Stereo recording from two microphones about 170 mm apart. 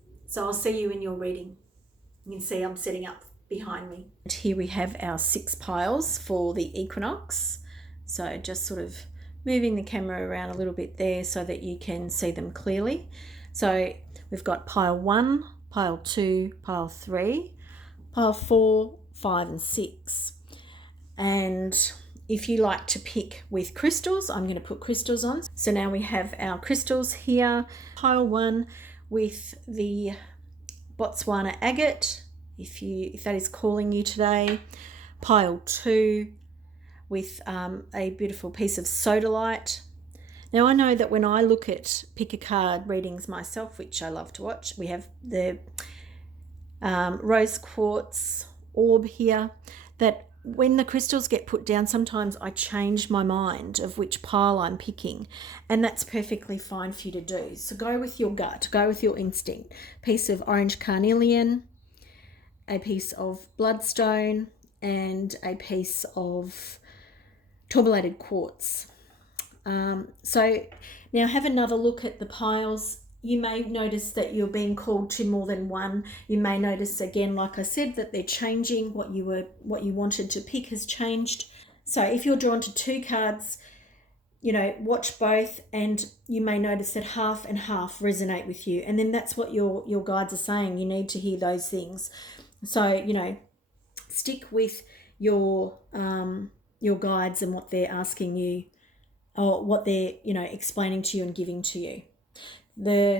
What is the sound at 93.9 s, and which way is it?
Speech, 65° left (ahead or behind).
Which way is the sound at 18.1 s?
35° left (ahead or behind).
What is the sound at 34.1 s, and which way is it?
Speech, 40° right (ahead or behind).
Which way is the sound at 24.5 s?
30° left (ahead or behind).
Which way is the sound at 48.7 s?
50° right (ahead or behind).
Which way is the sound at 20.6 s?
25° left (ahead or behind).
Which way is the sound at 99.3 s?
45° left (ahead or behind).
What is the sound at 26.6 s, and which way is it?
Speech, 5° right (ahead or behind).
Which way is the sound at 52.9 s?
30° right (ahead or behind).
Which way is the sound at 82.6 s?
50° left (ahead or behind).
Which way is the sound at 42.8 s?
15° right (ahead or behind).